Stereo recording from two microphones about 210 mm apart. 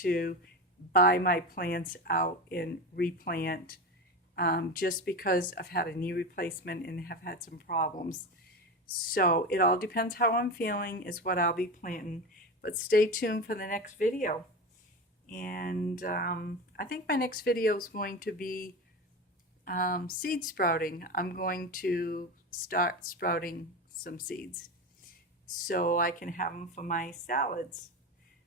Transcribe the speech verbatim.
to buy my plants out and replant um, just because I've had a knee replacement and have had some problems. So it all depends how I'm feeling is what I'll be planting. But stay tuned for the next video. And um, I think my next video is going to be um, seed sprouting. I'm going to start sprouting some seeds so I can have them for my salads.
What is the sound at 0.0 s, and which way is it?
Speech, 45° left (ahead or behind).